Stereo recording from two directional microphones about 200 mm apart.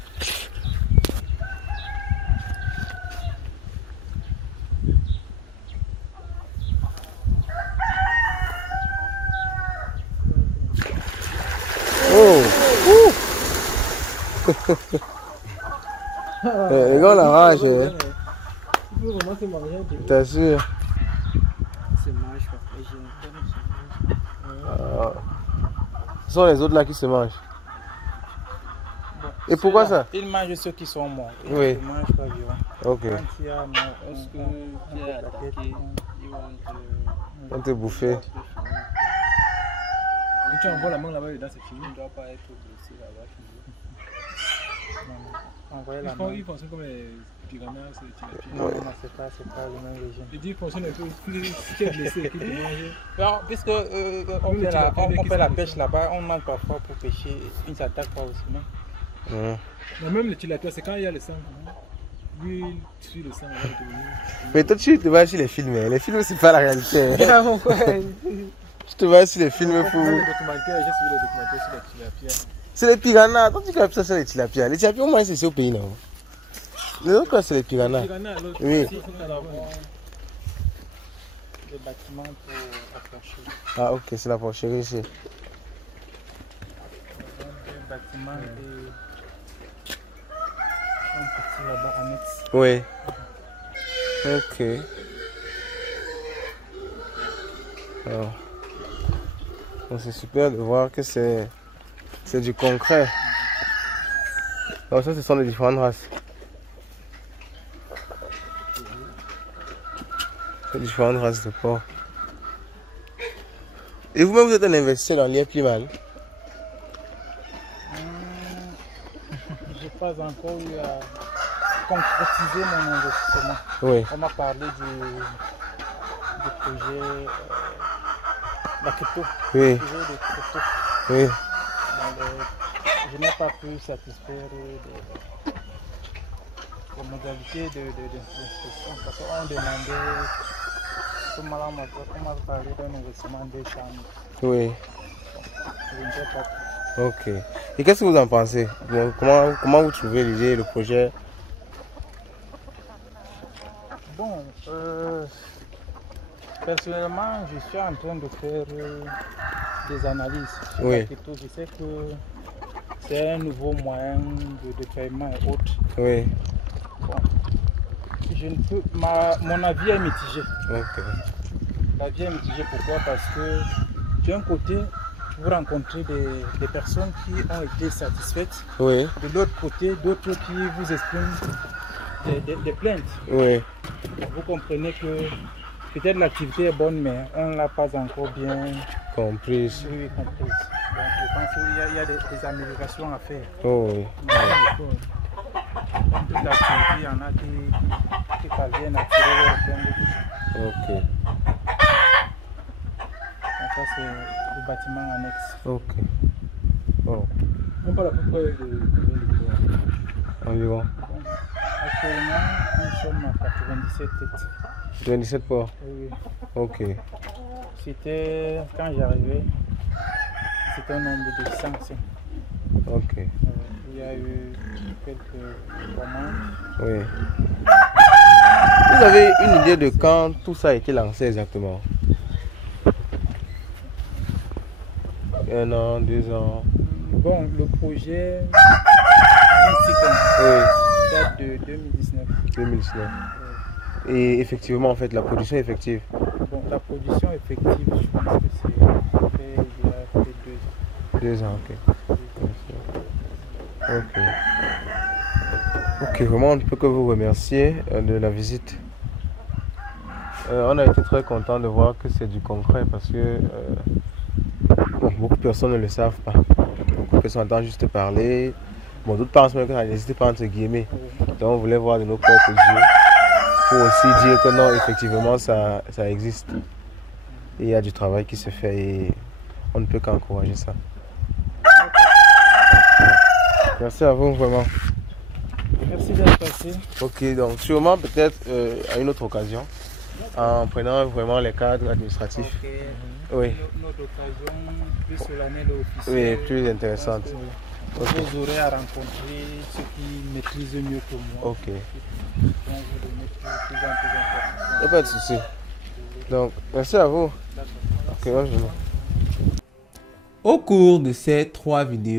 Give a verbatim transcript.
igual la vache. Tá sim. Ce sont les autres là qui se mangent. Et pourquoi ça? Ils mangent ceux qui sont morts. Ils oui. ne mangent pas vivants. Ok. Quand il y a mort, ils vont te bouffer. Tu envoies la main là-bas et là c'est fini. Tu ne dois pas être blessé là-bas. Ils font, ils fonctionnent comme les piranhas, c'est les piranhas. Non, non, c'est pas, c'est pas le même régime. Ils disent qu'ils fonctionnent un peu plus, si tu es blessé, qu'ils te mangent. Non, puisque euh, on, fait la, on, on fait la pêche là-bas, on mange parfois pour pêcher, ils ne s'attaquent pas aussi, non? Mmh. Mais même le tilapia, c'est quand il y a le sang. Lui, il suit le sang. Mais toi, tu te vois sur les films. Les films, c'est pas la réalité. Je te vois sur les films pour. Les documentaires, j'ai suivi les documentaires sur les tilapia. C'est les piranhas. Quand tu captes ça, c'est les tilapia. Les tilapia, au moins, c'est au pays, non? Les autres, c'est les piranhas. Les piranhas, l'autre, oui. C'est des bâtiments pour la porcherie. Ah, ok, c'est la porcherie ici. Des bâtiments et un petit là-bas annexe. Oui. Ok. Alors. Bon, c'est super de voir que c'est c'est du concret. Donc ça, ce sont les différentes races. Les différentes races de porc. Et vous-même, vous êtes un investisseur dans l'I A P mal? Je n'ai pas encore eu à concrétiser mon investissement. Oui. On m'a parlé du, du projet euh, la crypto. Oui. Le projet de crypto. Oui. Les, je n'ai pas pu satisfaire les modalités d'investissement parce qu'on demandait, comme on m'a parlé d'un investissement de chambres. Oui. Je ne sais pas. Ok. Et qu'est-ce que vous en pensez? Comment, comment vous trouvez l'idée, le projet? Bon, euh, Personnellement, je suis en train de faire euh, des analyses sur oui. la crypto. Je sais que c'est un nouveau moyen de, de paiement et autres. Oui. Bon. Je ne peux, ma, mon avis est mitigé. Okay. L'avis est mitigé, pourquoi? Parce que d'un côté, tu veux rencontrer des, des personnes qui ont été satisfaites. Oui. De l'autre côté, d'autres qui vous expriment des, des, des plaintes. Oui. Vous comprenez que peut-être l'activité est bonne, mais on ne l'a pas encore bien comprise. Oui, comprise. Donc je pense qu'il y a, il y a des, des améliorations à faire. Oh, oui. Dans toute l'activité, il y en a qui, qui parviennent à tirer leur épingle. Ok. Donc ça c'est le bâtiment annexe. Ok. Bon. On parle à peu près de, de, de environ. Actuellement, nous sommes à quatre-vingt-dix-sept têtes. quatre-vingt-dix-sept porcs? Oui. Ok. C'était, quand j'arrivais, c'était un nombre de cent cinq. Ok. Euh, il y a eu quelques commandes. Oui. Vous avez une idée de quand tout ça a été lancé exactement? Un an, deux ans? Bon, le projet oui. date de deux mille dix-neuf. deux mille dix-neuf. Oui. Et effectivement, en fait, la production effective? Bon, la production effective, je pense que c'est fait il y a fait deux ans. Deux ans, ok. Ok. Ok, vraiment, on ne peut que vous remercier de la visite. Euh, on a été très content de voir que c'est du concret parce que euh, bon, beaucoup de personnes ne le savent pas. Beaucoup de personnes entendent juste parler. Bon, d'autres pensent même que ça n'existe pas entre guillemets. Donc on voulait voir de nos propres yeux pour aussi dire que non, effectivement, ça, ça existe. Et il y a du travail qui se fait et on ne peut qu'encourager ça. Merci à vous, vraiment. Merci d'être passé. Ok, donc sûrement peut-être euh, à une autre occasion, en prenant vraiment les cadres administratifs. Okay. Oui. Une autre occasion plus solennelle et officielle. Oui, plus intéressante. Okay. Vous aurez à rencontrer ceux qui maîtrisent mieux que moi. Ok. Ils vont vous donner plus, plus d'informations. Il n'y a pas de souci. Donc, merci à vous. D'accord. Ok, bonne journée. Au cours de ces trois vidéos,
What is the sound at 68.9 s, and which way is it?
Speech, 30° left (ahead or behind).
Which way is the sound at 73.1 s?
15° left (ahead or behind).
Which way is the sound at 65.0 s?
25° left (ahead or behind).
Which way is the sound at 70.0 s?
5° right (ahead or behind).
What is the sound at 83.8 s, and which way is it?
Speech, 20° left (ahead or behind).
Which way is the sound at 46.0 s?
40° left (ahead or behind).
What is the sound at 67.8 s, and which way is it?
Chicken, centre (ahead or behind).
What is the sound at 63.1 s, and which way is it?
Speech, 35° left (ahead or behind).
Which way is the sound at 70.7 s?
15° left (ahead or behind).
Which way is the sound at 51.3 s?
45° left (ahead or behind).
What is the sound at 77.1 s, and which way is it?
Speech, 20° left (ahead or behind).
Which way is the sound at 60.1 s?
45° left (ahead or behind).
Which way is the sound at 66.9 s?
25° left (ahead or behind).